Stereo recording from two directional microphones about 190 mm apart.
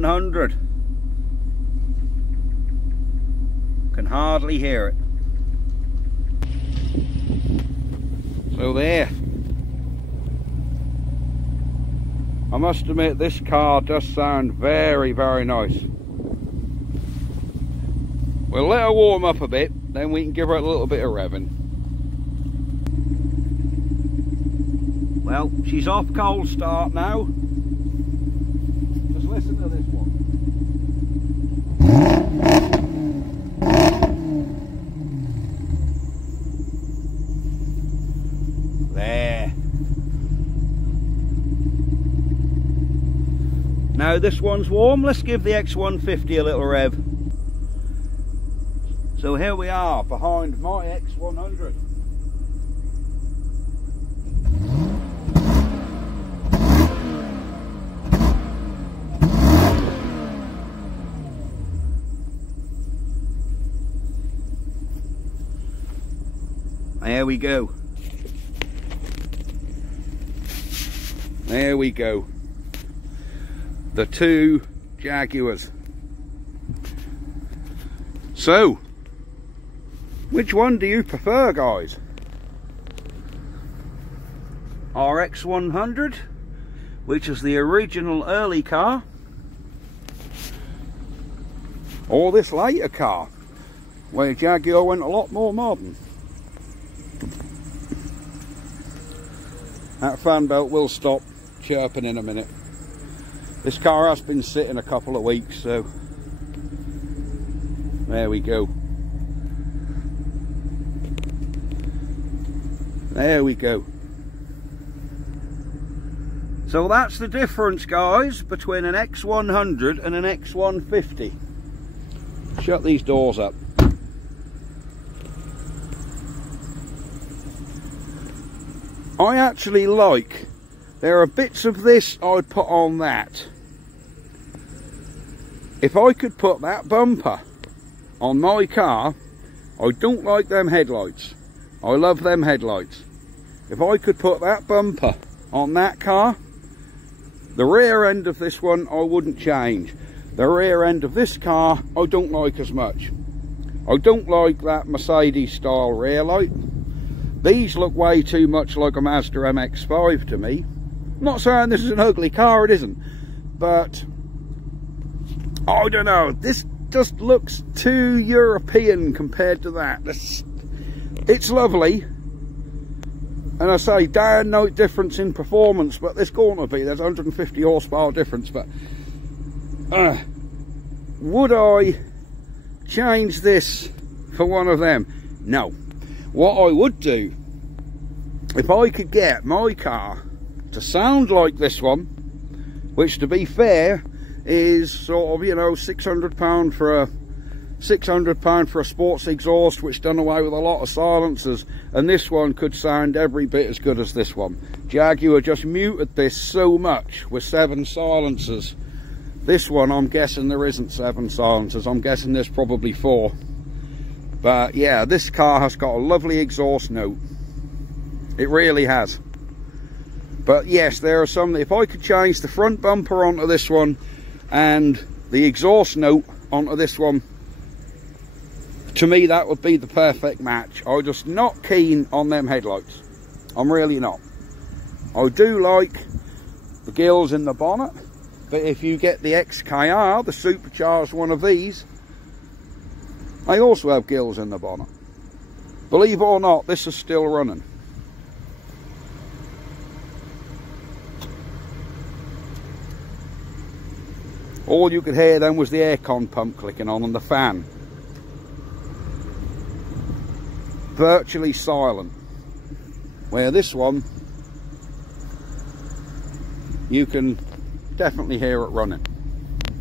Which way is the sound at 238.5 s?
30° right (ahead or behind).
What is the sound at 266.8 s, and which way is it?
Speech, 30° right (ahead or behind).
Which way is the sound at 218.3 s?
10° right (ahead or behind).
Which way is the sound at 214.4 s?
25° right (ahead or behind).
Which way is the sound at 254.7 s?
15° right (ahead or behind).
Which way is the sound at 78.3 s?
5° right (ahead or behind).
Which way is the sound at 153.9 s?
5° right (ahead or behind).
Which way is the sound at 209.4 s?
15° right (ahead or behind).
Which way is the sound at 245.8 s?
20° right (ahead or behind).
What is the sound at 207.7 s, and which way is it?
Speech, 30° right (ahead or behind).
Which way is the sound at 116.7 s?
5° right (ahead or behind).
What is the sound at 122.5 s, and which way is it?
Speech, 30° right (ahead or behind).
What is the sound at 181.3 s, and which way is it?
A man's voice, 10° right (ahead or behind).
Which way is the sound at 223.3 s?
25° right (ahead or behind).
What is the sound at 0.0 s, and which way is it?
Speech, 10° right (ahead or behind).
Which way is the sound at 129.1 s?
15° right (ahead or behind).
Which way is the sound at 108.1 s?
10° right (ahead or behind).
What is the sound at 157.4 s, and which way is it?
Speech, 15° right (ahead or behind).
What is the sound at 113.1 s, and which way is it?
Speech, 20° right (ahead or behind).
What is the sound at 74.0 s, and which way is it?
Speech, 5° right (ahead or behind).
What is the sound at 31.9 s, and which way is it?
Vehicle, 15° left (ahead or behind).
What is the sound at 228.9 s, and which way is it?
Speech, 30° right (ahead or behind).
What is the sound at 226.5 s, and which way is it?
Speech, 20° right (ahead or behind).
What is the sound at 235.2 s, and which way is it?
Speech, 15° right (ahead or behind).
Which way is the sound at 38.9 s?
Centre (ahead or behind).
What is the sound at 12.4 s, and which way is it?
Speech, 10° right (ahead or behind).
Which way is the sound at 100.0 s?
15° right (ahead or behind).